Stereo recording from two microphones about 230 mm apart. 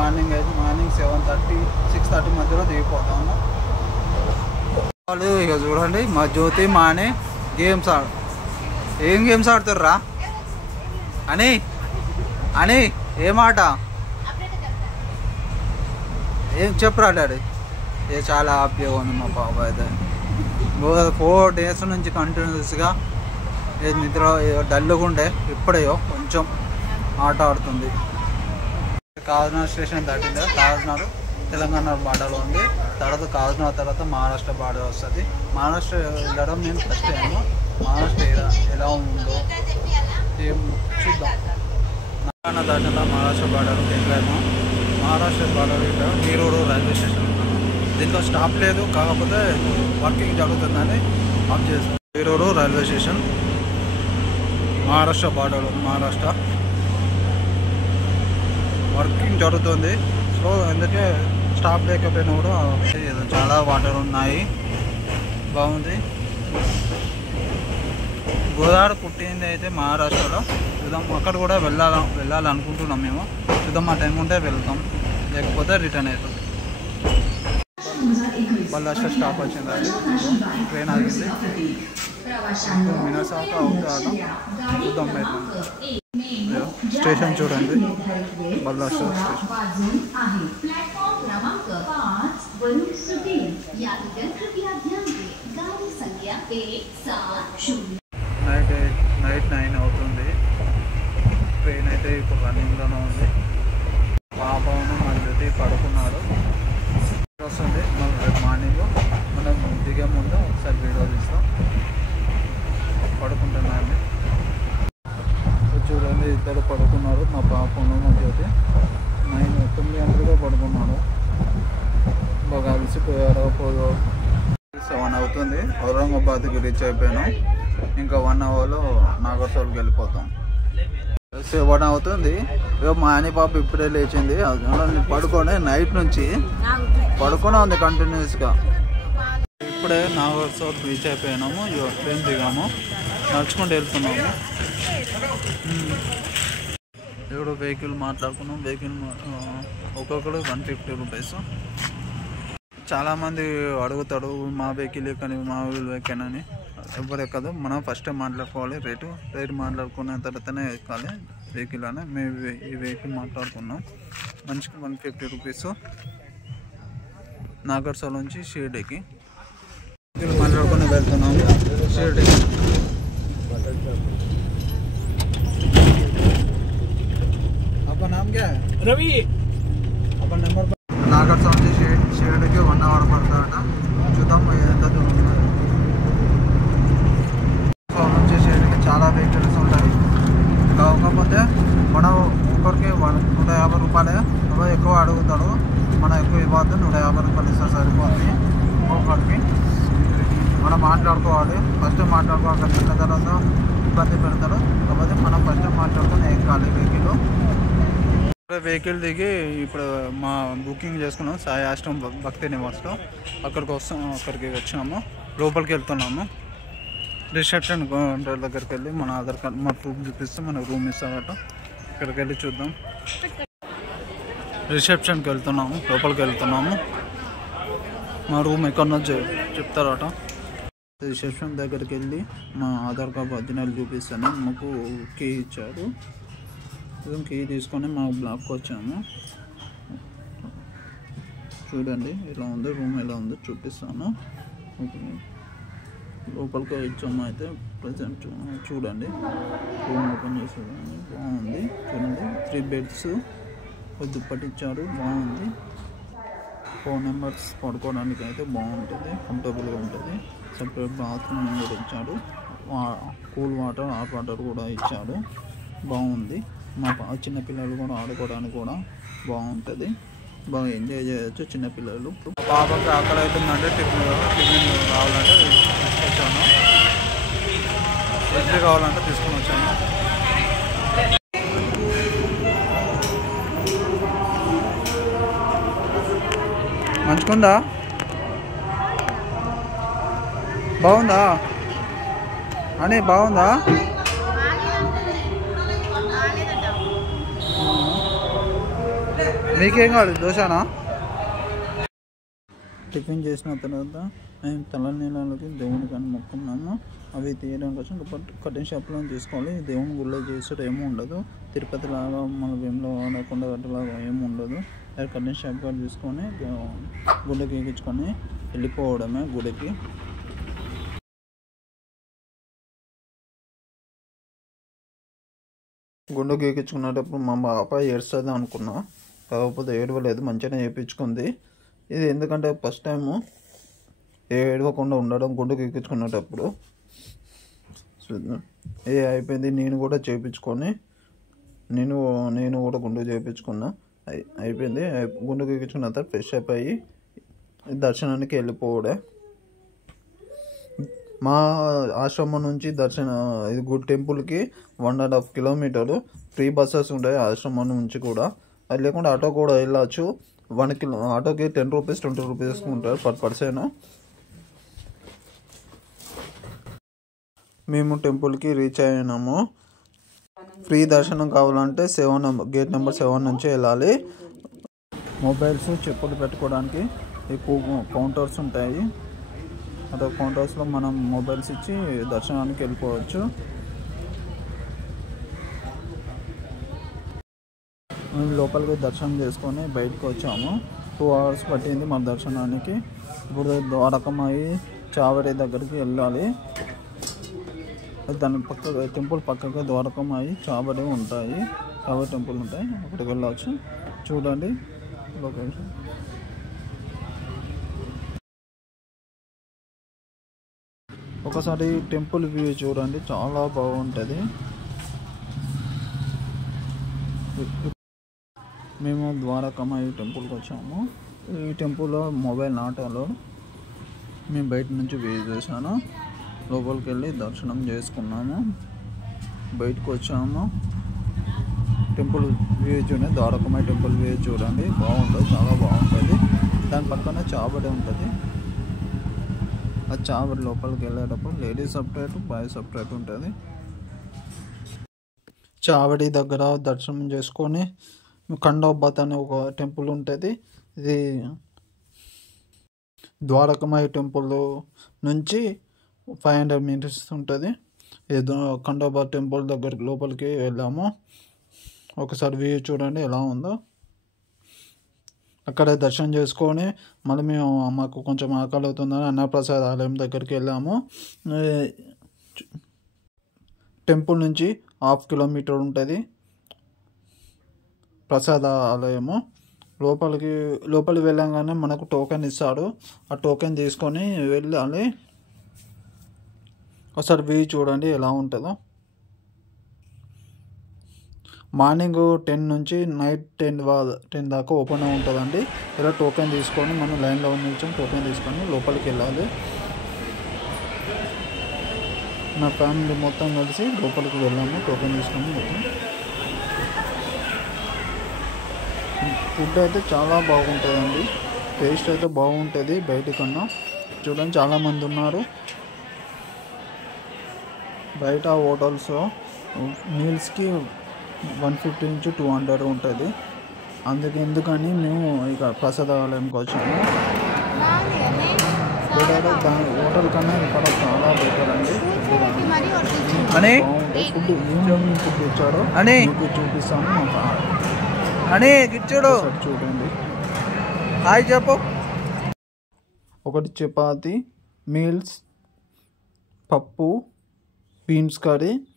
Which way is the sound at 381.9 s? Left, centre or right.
Centre.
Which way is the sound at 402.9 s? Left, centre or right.
Centre.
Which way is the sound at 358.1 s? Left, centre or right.
Centre.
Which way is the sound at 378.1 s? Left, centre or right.
Centre.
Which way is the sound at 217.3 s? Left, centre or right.
Centre.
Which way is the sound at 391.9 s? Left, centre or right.
Centre.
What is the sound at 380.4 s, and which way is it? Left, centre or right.
Speech, centre.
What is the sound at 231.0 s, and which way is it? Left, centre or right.
Speech, centre.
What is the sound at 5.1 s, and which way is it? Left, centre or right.
Speech, centre.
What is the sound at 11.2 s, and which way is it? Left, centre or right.
Speech, centre.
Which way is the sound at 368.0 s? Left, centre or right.
Centre.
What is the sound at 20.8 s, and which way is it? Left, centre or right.
Speech, centre.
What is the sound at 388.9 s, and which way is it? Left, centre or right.
Speech, centre.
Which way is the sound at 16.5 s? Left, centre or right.
Centre.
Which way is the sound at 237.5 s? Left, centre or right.
Centre.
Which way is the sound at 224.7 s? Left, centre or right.
Centre.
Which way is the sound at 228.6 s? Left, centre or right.
Centre.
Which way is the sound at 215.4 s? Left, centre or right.
Centre.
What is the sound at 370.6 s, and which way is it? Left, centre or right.
Speech, centre.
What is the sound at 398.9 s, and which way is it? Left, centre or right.
Speech, centre.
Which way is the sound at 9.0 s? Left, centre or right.
Centre.